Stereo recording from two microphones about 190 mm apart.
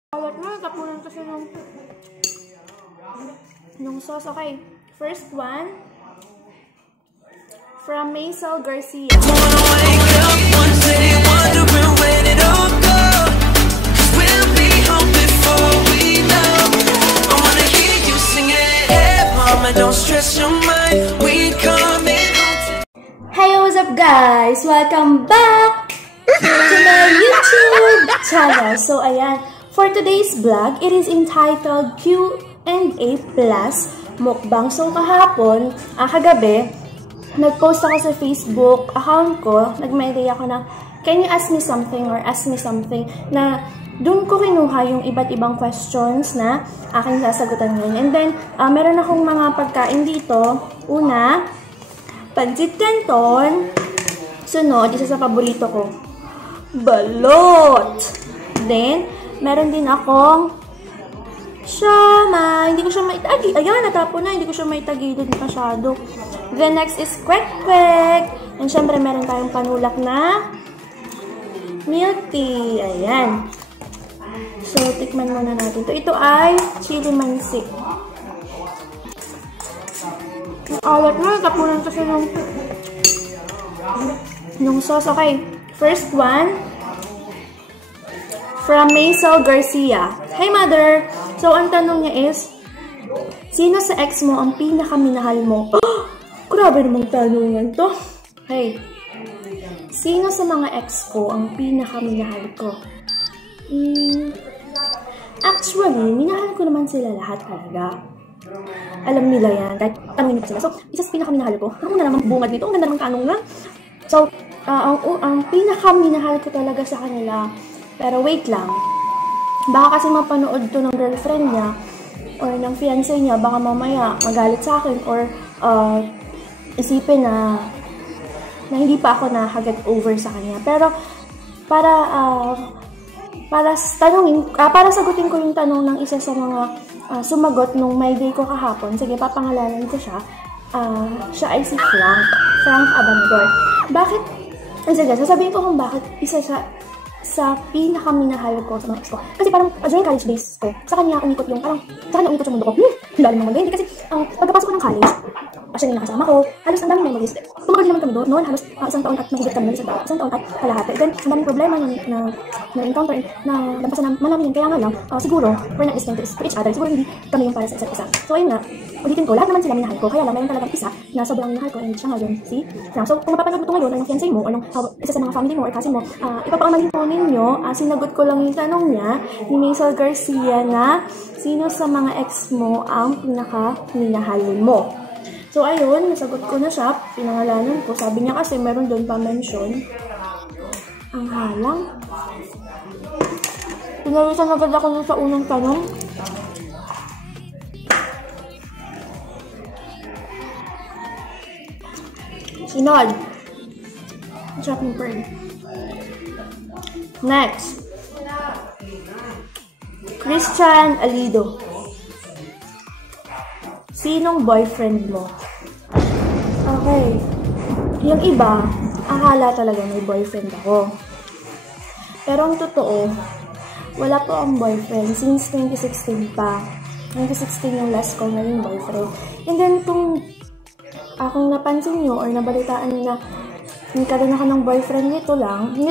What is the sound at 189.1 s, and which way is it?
A woman's voice, 10° right (ahead or behind).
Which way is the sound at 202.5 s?
Centre (ahead or behind).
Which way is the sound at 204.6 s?
Centre (ahead or behind).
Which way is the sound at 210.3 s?
10° right (ahead or behind).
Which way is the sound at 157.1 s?
Centre (ahead or behind).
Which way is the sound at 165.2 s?
Centre (ahead or behind).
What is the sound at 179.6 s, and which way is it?
A woman's voice, 10° right (ahead or behind).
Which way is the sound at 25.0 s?
Centre (ahead or behind).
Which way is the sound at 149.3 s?
5° right (ahead or behind).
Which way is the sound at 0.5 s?
10° right (ahead or behind).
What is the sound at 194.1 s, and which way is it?
A woman's voice, 5° right (ahead or behind).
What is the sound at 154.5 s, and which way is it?
Speech, 15° right (ahead or behind).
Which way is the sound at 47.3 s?
10° right (ahead or behind).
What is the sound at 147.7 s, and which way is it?
Speech, 10° right (ahead or behind).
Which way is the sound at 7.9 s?
10° right (ahead or behind).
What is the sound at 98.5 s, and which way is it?
Music, centre (ahead or behind).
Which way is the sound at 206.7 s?
Centre (ahead or behind).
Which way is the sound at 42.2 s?
5° right (ahead or behind).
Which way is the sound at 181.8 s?
10° right (ahead or behind).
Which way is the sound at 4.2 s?
Centre (ahead or behind).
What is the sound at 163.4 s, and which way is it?
Speech, centre (ahead or behind).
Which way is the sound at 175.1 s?
5° right (ahead or behind).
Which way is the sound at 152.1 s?
Centre (ahead or behind).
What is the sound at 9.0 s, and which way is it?
Music, centre (ahead or behind).